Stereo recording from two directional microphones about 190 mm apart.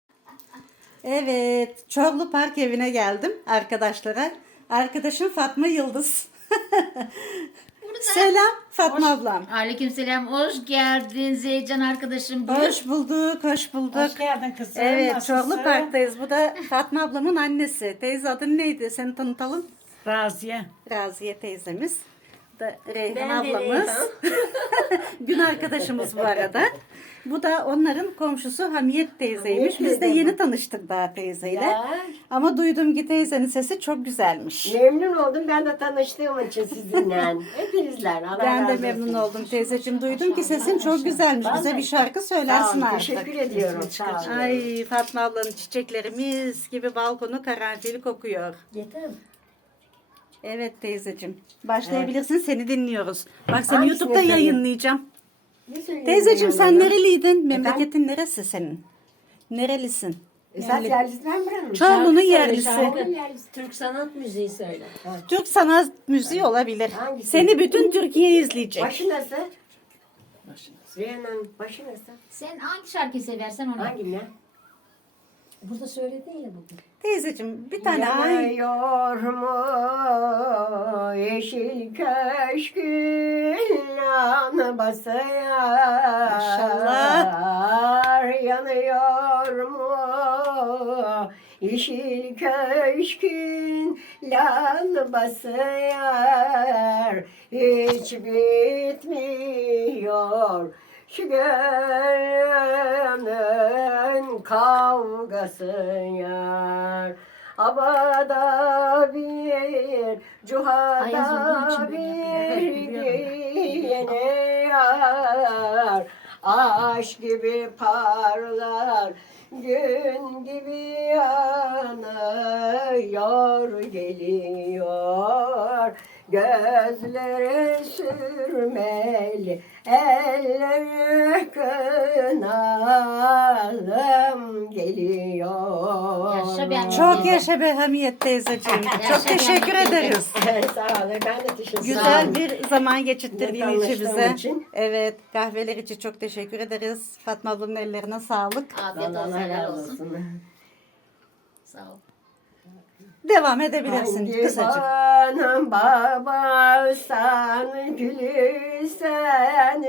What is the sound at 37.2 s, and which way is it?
A woman's voice, centre (ahead or behind).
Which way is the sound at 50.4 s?
10° right (ahead or behind).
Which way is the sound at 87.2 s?
15° right (ahead or behind).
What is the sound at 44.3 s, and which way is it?
Speech, 5° right (ahead or behind).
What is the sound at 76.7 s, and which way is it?
Female singing, 10° right (ahead or behind).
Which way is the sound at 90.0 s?
Centre (ahead or behind).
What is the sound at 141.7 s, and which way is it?
A woman's voice, centre (ahead or behind).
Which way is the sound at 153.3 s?
10° right (ahead or behind).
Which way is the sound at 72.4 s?
15° right (ahead or behind).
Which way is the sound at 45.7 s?
5° right (ahead or behind).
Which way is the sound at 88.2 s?
15° right (ahead or behind).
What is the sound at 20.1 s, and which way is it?
A woman's voice, centre (ahead or behind).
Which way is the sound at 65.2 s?
10° right (ahead or behind).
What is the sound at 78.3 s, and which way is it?
Female singing, centre (ahead or behind).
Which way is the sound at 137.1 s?
15° right (ahead or behind).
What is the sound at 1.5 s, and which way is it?
A woman's voice, 10° right (ahead or behind).